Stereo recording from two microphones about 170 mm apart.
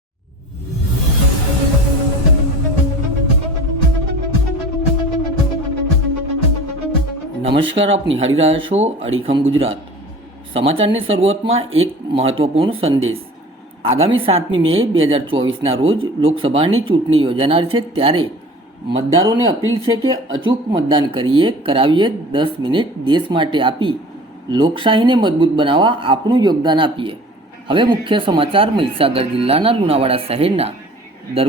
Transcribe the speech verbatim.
નમસ્કાર, આપ નિહાળી રહ્યા છો અડીખમ ગુજરાત. સમાચારની શરૂઆતમાં એક મહત્વપૂર્ણ સંદેશ. આગામી સાતમી મે બે હજાર ચોવીસના રોજ લોકસભાની ચૂંટણી યોજાનાર છે, ત્યારે મતદારોને અપીલ છે કે અચૂક મતદાન કરીએ કરાવીએ દસ મિનિટ દેશ માટે આપી લોકશાહીને મજબૂત બનાવવા આપણું યોગદાન આપીએ. હવે મુખ્ય સમાચાર. મહીસાગર જિલ્લાના લુણાવાડા શહેરના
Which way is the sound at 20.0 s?
30° right (ahead or behind).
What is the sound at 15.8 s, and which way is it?
Speech, 30° right (ahead or behind).